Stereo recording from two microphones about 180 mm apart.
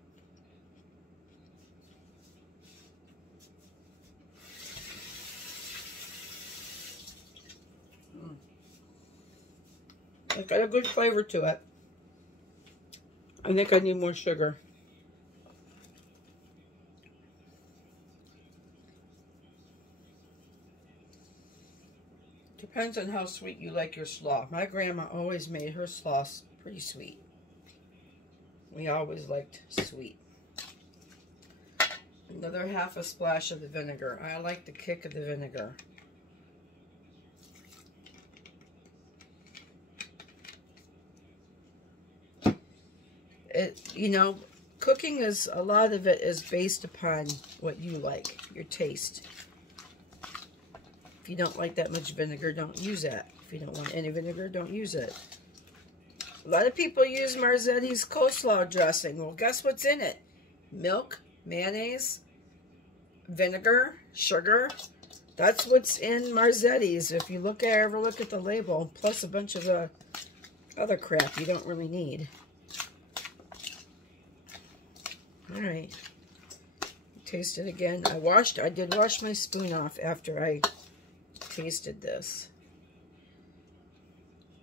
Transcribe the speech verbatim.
Mm. It's got a good flavor to it. I think I need more sugar. Depends on how sweet you like your slaw. My grandma always made her slaw pretty sweet. We always liked sweet. Another half a splash of the vinegar. I like the kick of the vinegar. It, you know, cooking is, a lot of it is based upon what you like, your taste. If you don't like that much vinegar, don't use it. If you don't want any vinegar, don't use it. A lot of people use Marzetti's coleslaw dressing. Well, guess what's in it? Milk, mayonnaise, vinegar, sugar. That's what's in Marzetti's. If you look at, ever look at the label, plus a bunch of the other crap you don't really need. All right. Taste it again. I washed, I did wash my spoon off after I tasted this.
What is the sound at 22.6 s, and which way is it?
Speech, 55° left (ahead or behind).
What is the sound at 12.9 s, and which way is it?
Speech, 35° left (ahead or behind).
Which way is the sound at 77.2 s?
50° left (ahead or behind).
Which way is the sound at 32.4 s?
60° left (ahead or behind).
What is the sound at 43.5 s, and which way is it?
Speech, 55° left (ahead or behind).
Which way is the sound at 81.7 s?
50° left (ahead or behind).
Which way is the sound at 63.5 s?
60° left (ahead or behind).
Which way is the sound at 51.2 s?
55° left (ahead or behind).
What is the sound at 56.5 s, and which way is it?
Speech, 50° left (ahead or behind).